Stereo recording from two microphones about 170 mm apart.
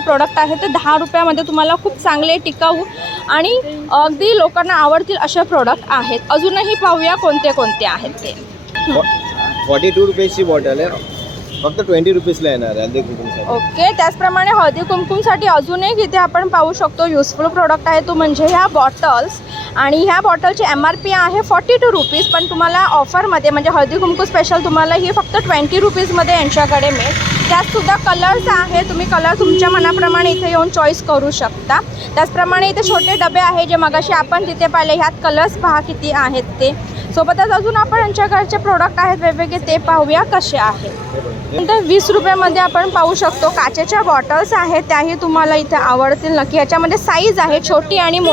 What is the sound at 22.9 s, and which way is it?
Speech, 5° left (ahead or behind).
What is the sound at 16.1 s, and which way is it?
Speech, centre (ahead or behind).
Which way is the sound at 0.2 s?
5° right (ahead or behind).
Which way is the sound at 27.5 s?
Centre (ahead or behind).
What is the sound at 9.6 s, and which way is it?
Speech, 30° right (ahead or behind).